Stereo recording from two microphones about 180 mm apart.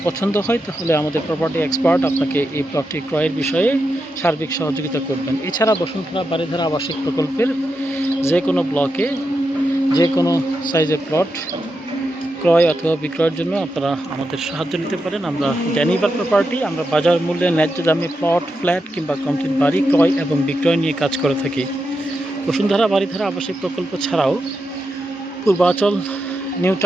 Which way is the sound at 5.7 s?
30° left (ahead or behind).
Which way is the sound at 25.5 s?
5° left (ahead or behind).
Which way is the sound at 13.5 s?
Centre (ahead or behind).